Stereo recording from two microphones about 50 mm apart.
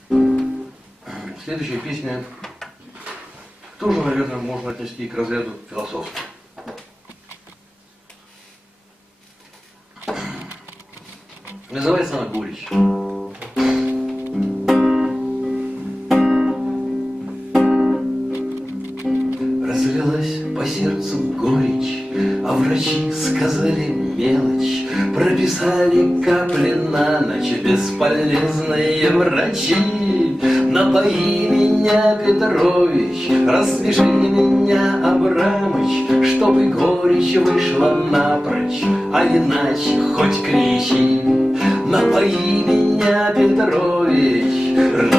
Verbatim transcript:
Следующая песня тоже, наверное, можно отнести к разряду философского. Называется она «Горечь». Разлилась по сердцу горечь, а врачи сказали мелочь, прописали капли на ночь, бесполезные врачи. Напои меня, Петрович, рассмеши меня, Абрамыч, чтобы горечь вышла напрочь, а иначе хоть кричи. Напои меня, Петрович,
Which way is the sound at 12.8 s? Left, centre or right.
Centre.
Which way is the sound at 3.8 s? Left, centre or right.
Centre.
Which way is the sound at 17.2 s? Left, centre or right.
Centre.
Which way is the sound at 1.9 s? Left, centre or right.
Centre.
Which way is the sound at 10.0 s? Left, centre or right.
Centre.